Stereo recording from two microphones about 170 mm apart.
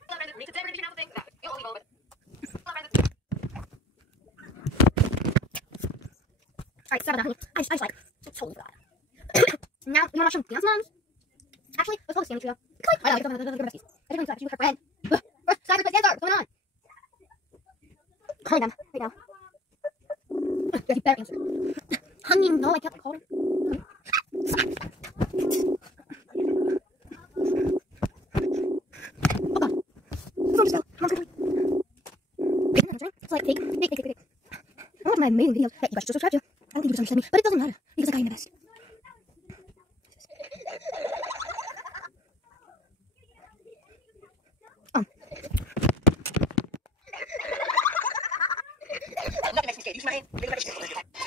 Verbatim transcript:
Alright, seven, I, I just like, I totally forgot. Now, you want to watch some Dance Moms? Actually, let's go to Stanley Trio. I like, I don't know, they're besties. I just want to with her friend. Cyber Pet Dancer, what's going on? Calling them, right now. Yeah, you better answer. Honey, no, I can't call her. Oh god. So just go. Mom's gonna wait. It's like fake, fake, fake, fake, fake. I watch my amazing videos that you guys should subscribe to. I don't think you just understand me, but it doesn't matter because I got you the best. Um. Nothing makes me scared. Use my hand.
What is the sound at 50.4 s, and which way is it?
Speech, 5° right (ahead or behind).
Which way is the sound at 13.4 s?
40° left (ahead or behind).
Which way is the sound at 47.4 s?
5° left (ahead or behind).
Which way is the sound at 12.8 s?
Centre (ahead or behind).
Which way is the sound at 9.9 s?
5° left (ahead or behind).